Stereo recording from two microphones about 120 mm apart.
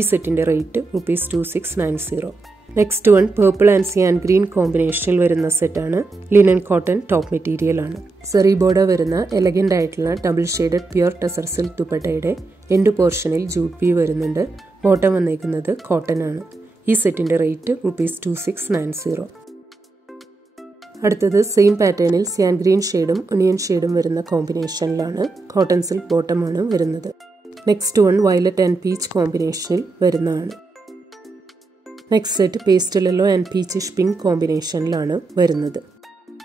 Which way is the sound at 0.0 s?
20° right (ahead or behind).